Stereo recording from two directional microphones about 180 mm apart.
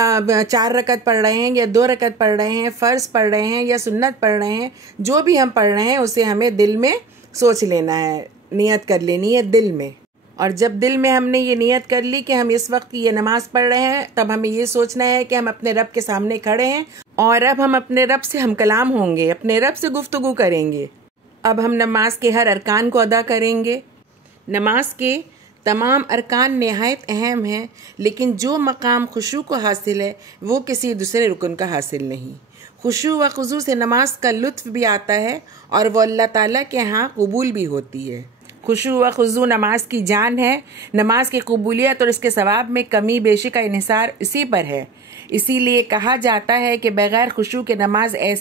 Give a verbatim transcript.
चार रकत पढ़ रहे हैं या दो रकत पढ़ रहे हैं, फ़र्ज़ पढ़ रहे हैं या सुन्नत पढ़ रहे हैं, जो भी हम पढ़ रहे हैं उसे हमें दिल में सोच लेना है, नियत कर लेनी है दिल में। और जब दिल में हमने ये नियत कर ली कि हम इस वक्त की ये नमाज़ पढ़ रहे हैं, तब हमें ये सोचना है कि हम अपने रब के सामने खड़े हैं और अब हम अपने रब से हम कलाम होंगे, अपने रब से गुफ्तगू करेंगे। अब हम नमाज के हर अरकान को अदा करेंगे। नमाज के तमाम अरकान निहायत अहम हैं, लेकिन जो मकाम खुशू को हासिल है वो किसी दूसरे रुकन का हासिल नहीं। खुशू व खुजू से नमाज का लुत्फ़ भी आता है और वो अल्लाह ताला के यहाँ कबूल भी होती है। खुशू व खुजू नमाज की जान है। नमाज की कबूलियत और इसके सवाब में कमी बेशी का इन्हिसार इसी पर है। इसीलिए कहा जाता है कि बग़ैर खुशू के नमाज ऐसी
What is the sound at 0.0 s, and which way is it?
Speech, 15° right (ahead or behind).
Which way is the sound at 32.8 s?
20° right (ahead or behind).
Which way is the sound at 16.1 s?
15° right (ahead or behind).